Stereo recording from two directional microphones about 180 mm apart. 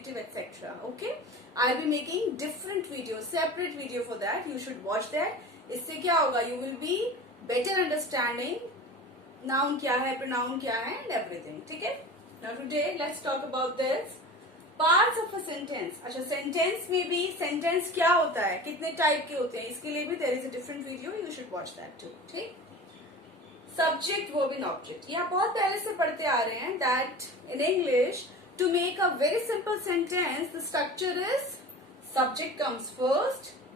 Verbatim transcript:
et cetera. Okay, I'll be making different videos, separate video for that. You should watch that. इससे क्या होगा? You will be better understanding noun क्या है, pronoun क्या है, and everything. ठीक है? Now today let's talk about this parts of a sentence. अच्छा, sentence में भी sentence क्या होता है, कितने type के होते हैं, इसके लिए भी there is a different video. You should watch that too. ठीक? Subject, verb and object. ये आप बहुत पहले से पढ़ते आ रहे हैं that in English to make a very simple sentence the structure is subject comes first,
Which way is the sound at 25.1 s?
20° right (ahead or behind).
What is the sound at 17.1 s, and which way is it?
A woman's voice, 20° right (ahead or behind).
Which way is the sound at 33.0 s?
20° right (ahead or behind).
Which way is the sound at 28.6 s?
15° right (ahead or behind).